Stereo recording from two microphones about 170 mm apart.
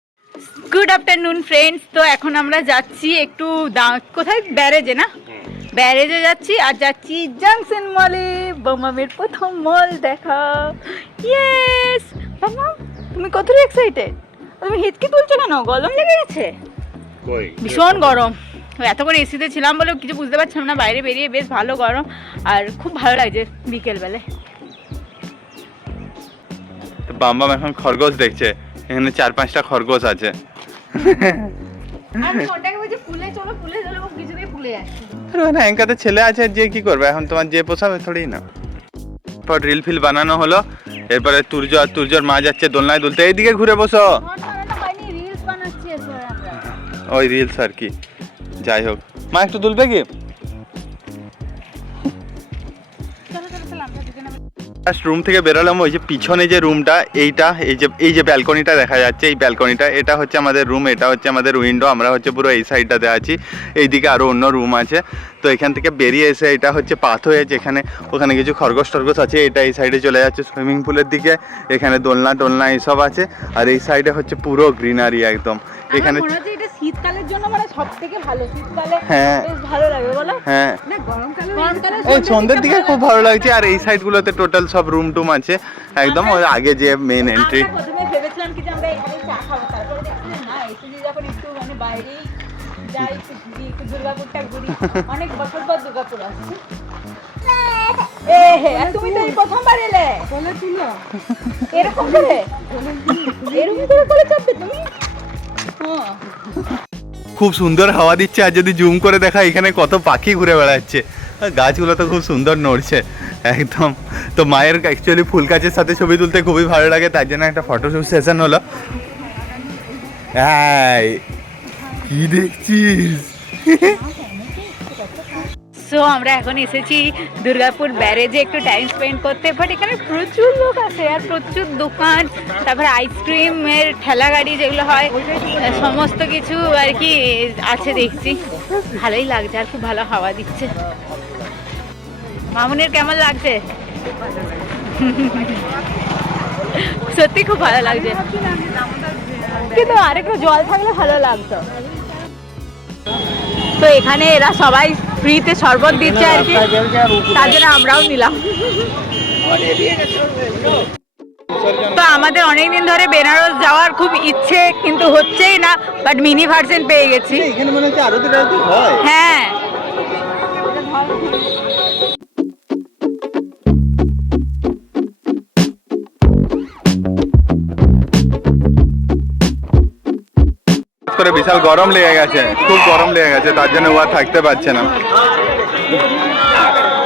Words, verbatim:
Good afternoon friends. তো এখন আমরা যাচ্ছি একটু কোথায়, ব্যারেজে না, ব্যারেজে যাচ্ছি আর যাচ্ছি জাংশন মলে, বামামের প্রথম মল দেখা। ইয়েস বামাম, তুমি কতটা এক্সাইটেড? তুমি হিচকি তুলছো কেন? গরম লেগে গেছে? ভীষণ গরম, এতক্ষণ এসিতে ছিলাম বলে কিছু বুঝতে পারছিলাম না, বাইরে বেরিয়ে বেশ ভালো গরম আর খুব ভালো লাগছে বিকেলবেলায়। বাম এখন খরগোশ দেখছে, এখানে চার পাঁচটা খরগোশ আছে। এখানে ছেলে আছে যে কি করবে এখন, তোমার যে পোষাবে থোড়ি না। পর রিল ফিল বানানো হলো, এরপরে তুর্য আর তুর্যর মা যাচ্ছে দোলনায় দুলতে। এইদিকে ঘুরে বসো। ওই রিলস আর কি, যাই হোক। মা একটু দুলবে কি? রুম থেকে বেরোলাম, ওই যে পিছনে যে রুমটা, এইটা এই যে এই যে ব্যালকনিটা দেখা যাচ্ছে, এই ব্যালকনিটা, এটা হচ্ছে আমাদের রুম, এটা হচ্ছে আমাদের উইন্ডো। আমরা হচ্ছে পুরো এই সাইডটাতে আছি, এইদিকে আরও অন্য রুম আছে। তো এখান থেকে বেরিয়ে এসে এটা হচ্ছে পাথ হয়ে, যেখানে ওখানে কিছু খরগোশ টরগোশ আছে, এটা এই সাইডে চলে যাচ্ছে সুইমিং পুলের দিকে। এখানে দোলনা টোলনা এইসব আছে, আর এই সাইডে হচ্ছে পুরো গ্রিনারি একদম। এখানে শীতকালের জন্য মানে সবথেকে ভালো, শীতকালে বেশ ভালো লাগে বলো। হ্যাঁ না, গরমকালে গরমকালে এই সন্ধ্যের দিকে খুব ভালো লাগছে। আর এই সাইডগুলোতে টোটাল সব রুম টুম আছে একদম। ওই আগে যে মেইন এন্ট্রি, প্রথমে ভেবেছিলাম কি যে আমরা এখানে চা খাবো, তারপরে দেখছি না এসে যখন একটু মানে বাইরে যাই, একটু দুর্গাপুরটা ঘুরি, অনেক বছর পর দুর্গাপুর আসছে। এ হে, তুমি তো এই প্রথমবার এলে, বলে তুলো এরকম করে এরকম করে করে চাপবে তুমি। খুব সুন্দর হাওয়া দিচ্ছে, আর যদি জুম করে দেখা এখানে কত পাখি ঘুরে বেড়াচ্ছে, গাছগুলো তো খুব সুন্দর নড়ছে একদম। তো মায়ের অ্যাকচুয়ালি ফুল গাছের সাথে ছবি তুলতে খুবই ভালো লাগে, তার জন্য একটা ফটোশুট সেশন হলো। হ্যাঁ, কি দেখছিস? সো আমরা এখন এসেছি দুর্গাপুর ব্যারেজে একটু টাইম স্পেন্ড করতে, বাট এখানে প্রচুর লোক আছে আর প্রচুর দোকান, তারপরে আইসক্রিমের ঠেলা গাড়ি যেগুলো হয়, সমস্ত কিছু আর কি আছে দেখছি। ভালোই লাগছে আর খুব ভালো হাওয়া দিচ্ছে। মামুনের কেমন লাগছে? সত্যি খুব ভালো লাগছে, কিন্তু আরেকটু জল থাকলে ভালো লাগতো। তো এখানে এরা সবাই ফ্রিতে শরবত দিচ্ছে আর কি, তার জন্য আমরাও নিলাম। তো আমাদের অনেকদিন ধরে বেনারস যাওয়ার খুব ইচ্ছে, কিন্তু হচ্ছেই না, বাট মিনি ভার্সন পেয়ে গেছি। হ্যাঁ, বিশাল গরম লেগে গেছে, খুব গরম লেগে গেছে, তার জন্য ও আর থাকতে পারছে না।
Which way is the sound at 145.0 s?
5° left (ahead or behind).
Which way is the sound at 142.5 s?
15° left (ahead or behind).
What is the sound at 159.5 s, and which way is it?
Speech, 50° left (ahead or behind).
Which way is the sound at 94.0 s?
10° right (ahead or behind).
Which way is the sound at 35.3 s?
25° right (ahead or behind).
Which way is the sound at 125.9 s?
Centre (ahead or behind).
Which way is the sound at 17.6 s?
Centre (ahead or behind).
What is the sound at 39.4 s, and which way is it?
Speech, 10° right (ahead or behind).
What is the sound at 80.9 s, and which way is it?
Speech, 55° left (ahead or behind).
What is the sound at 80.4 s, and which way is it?
Speech, 10° right (ahead or behind).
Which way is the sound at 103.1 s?
20° right (ahead or behind).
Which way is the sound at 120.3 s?
15° right (ahead or behind).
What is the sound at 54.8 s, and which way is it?
Speech, 10° right (ahead or behind).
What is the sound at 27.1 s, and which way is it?
Speech, 5° right (ahead or behind).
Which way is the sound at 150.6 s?
20° left (ahead or behind).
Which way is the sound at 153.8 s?
5° left (ahead or behind).